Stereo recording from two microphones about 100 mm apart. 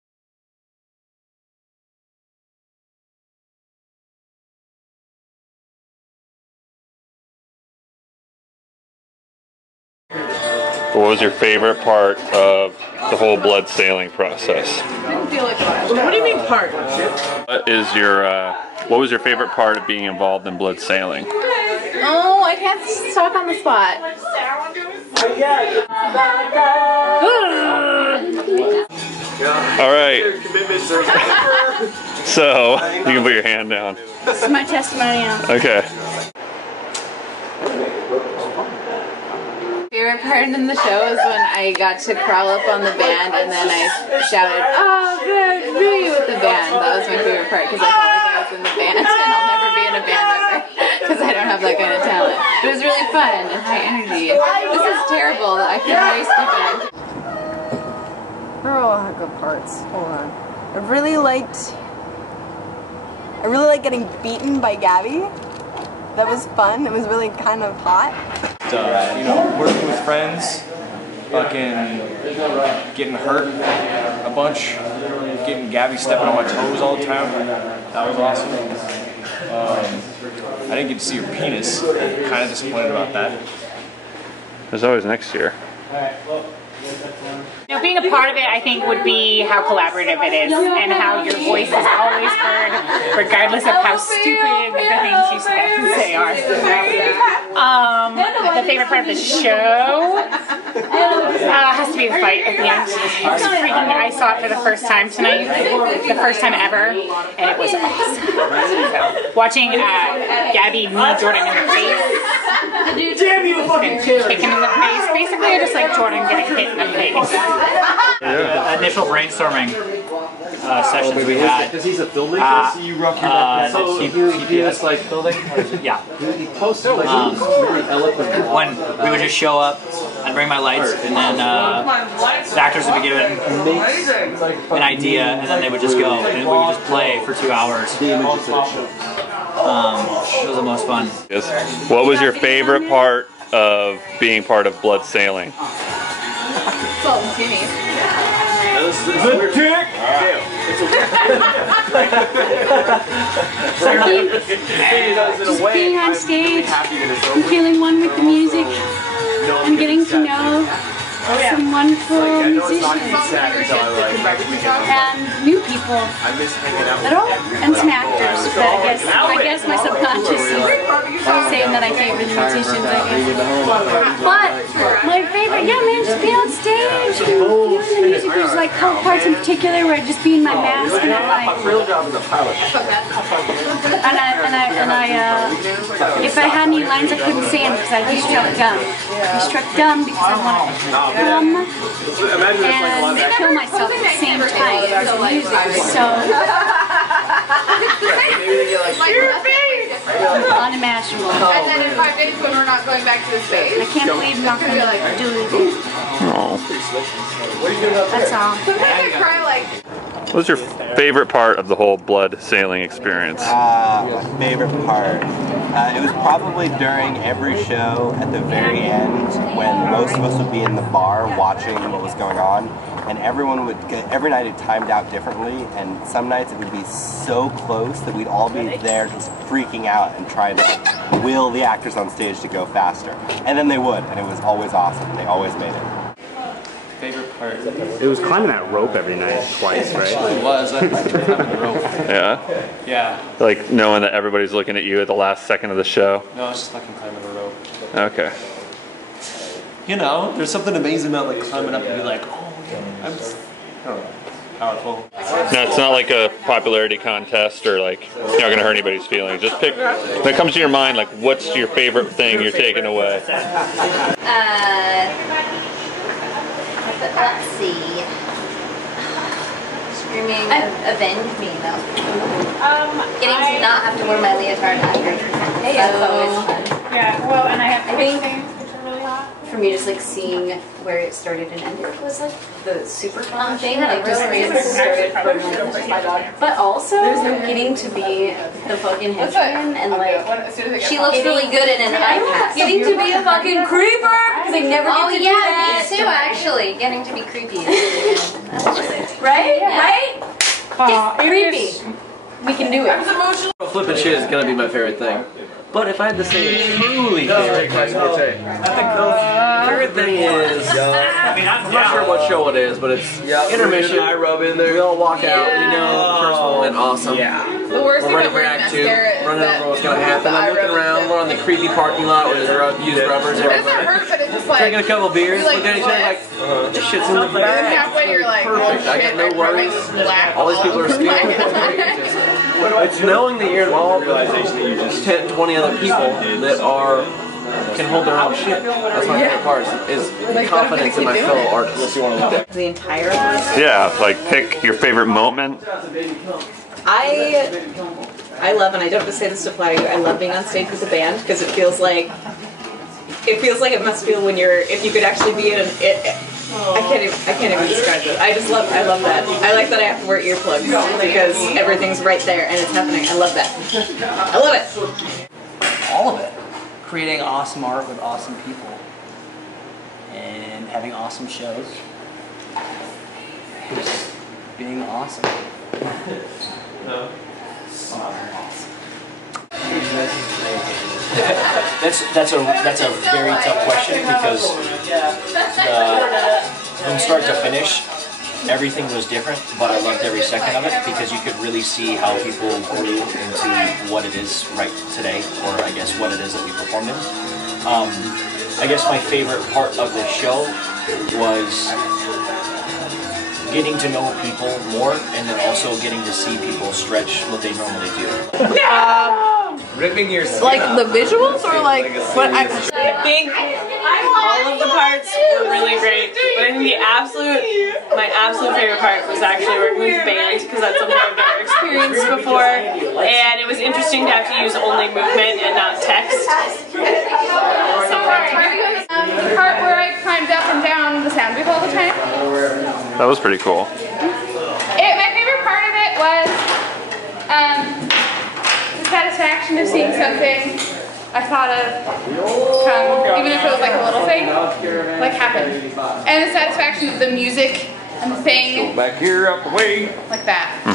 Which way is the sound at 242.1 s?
15° left (ahead or behind).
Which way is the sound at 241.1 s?
35° right (ahead or behind).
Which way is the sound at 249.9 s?
5° right (ahead or behind).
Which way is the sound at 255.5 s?
Centre (ahead or behind).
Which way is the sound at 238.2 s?
40° right (ahead or behind).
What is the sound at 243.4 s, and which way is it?
Speech, 15° left (ahead or behind).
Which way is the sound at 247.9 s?
20° left (ahead or behind).